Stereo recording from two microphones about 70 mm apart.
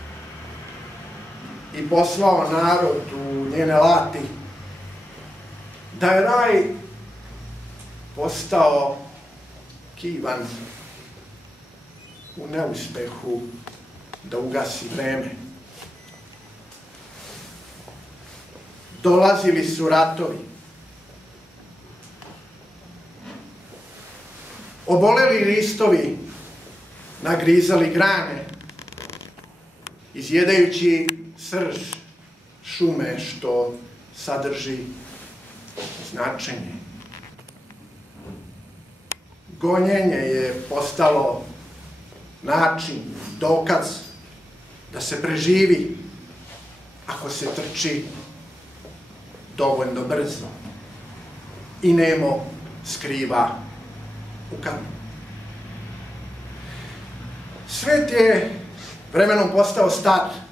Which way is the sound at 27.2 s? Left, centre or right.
Centre.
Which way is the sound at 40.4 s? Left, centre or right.
Centre.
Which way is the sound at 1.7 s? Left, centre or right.
Centre.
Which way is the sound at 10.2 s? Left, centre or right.
Centre.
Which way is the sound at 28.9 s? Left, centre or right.
Left.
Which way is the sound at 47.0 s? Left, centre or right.
Centre.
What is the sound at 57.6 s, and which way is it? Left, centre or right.
A man's voice, centre.